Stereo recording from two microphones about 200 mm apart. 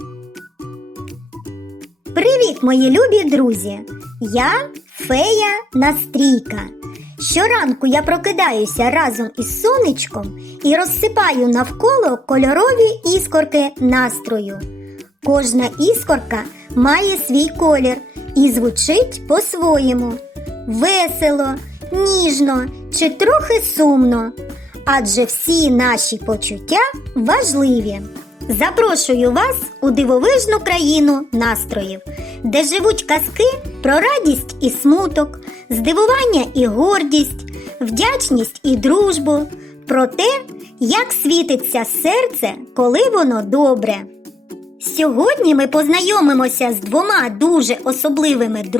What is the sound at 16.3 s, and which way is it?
A woman's voice, 15° right (ahead or behind).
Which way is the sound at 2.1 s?
15° right (ahead or behind).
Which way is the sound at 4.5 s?
15° right (ahead or behind).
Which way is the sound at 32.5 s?
Centre (ahead or behind).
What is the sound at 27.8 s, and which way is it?
Speech, centre (ahead or behind).